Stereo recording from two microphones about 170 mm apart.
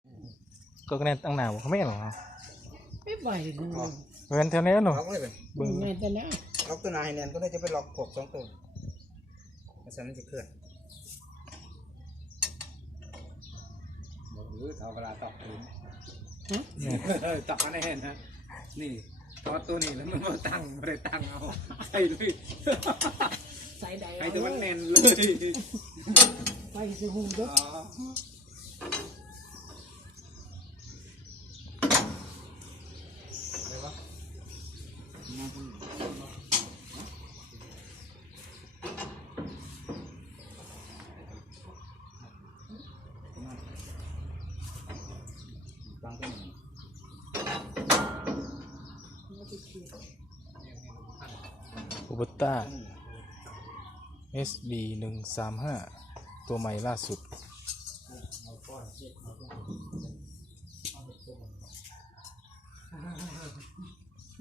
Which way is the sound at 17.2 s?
55° right (ahead or behind).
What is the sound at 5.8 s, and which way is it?
Speech, 50° right (ahead or behind).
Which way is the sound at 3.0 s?
60° right (ahead or behind).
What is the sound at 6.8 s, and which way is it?
Speech, 10° right (ahead or behind).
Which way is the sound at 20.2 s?
55° right (ahead or behind).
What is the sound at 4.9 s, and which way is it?
Speech, 15° right (ahead or behind).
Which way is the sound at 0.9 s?
10° left (ahead or behind).